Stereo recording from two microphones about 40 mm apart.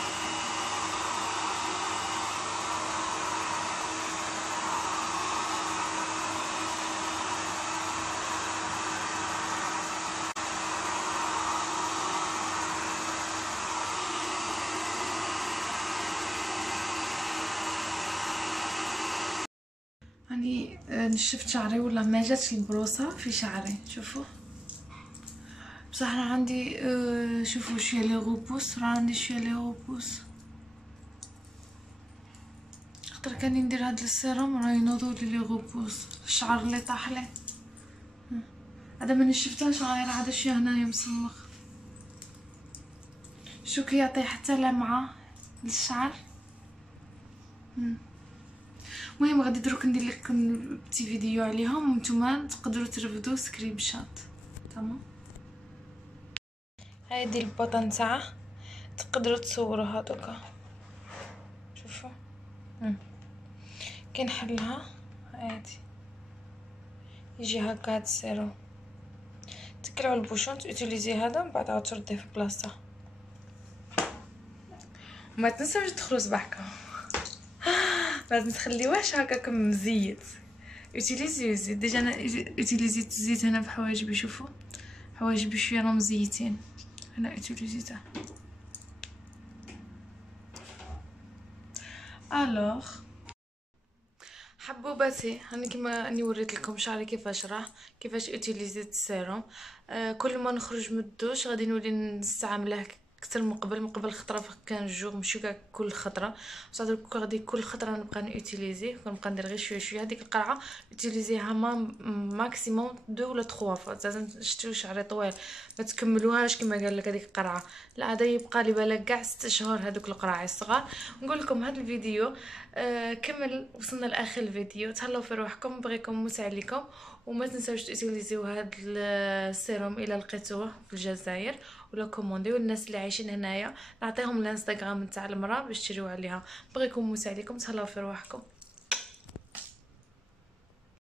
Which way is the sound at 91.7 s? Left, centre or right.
Centre.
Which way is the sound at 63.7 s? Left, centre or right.
Centre.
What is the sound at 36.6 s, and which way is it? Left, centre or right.
A woman's voice, right.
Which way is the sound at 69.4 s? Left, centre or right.
Centre.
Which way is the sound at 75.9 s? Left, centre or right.
Centre.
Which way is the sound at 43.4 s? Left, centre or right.
Centre.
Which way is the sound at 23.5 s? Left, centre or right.
Centre.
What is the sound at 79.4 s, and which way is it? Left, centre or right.
A woman's voice, centre.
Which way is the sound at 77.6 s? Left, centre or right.
Centre.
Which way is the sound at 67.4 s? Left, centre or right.
Centre.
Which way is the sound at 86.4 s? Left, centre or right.
Centre.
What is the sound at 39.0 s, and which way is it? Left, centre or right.
Speech, centre.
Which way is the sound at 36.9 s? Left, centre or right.
Centre.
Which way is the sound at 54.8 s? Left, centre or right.
Centre.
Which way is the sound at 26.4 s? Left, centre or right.
Centre.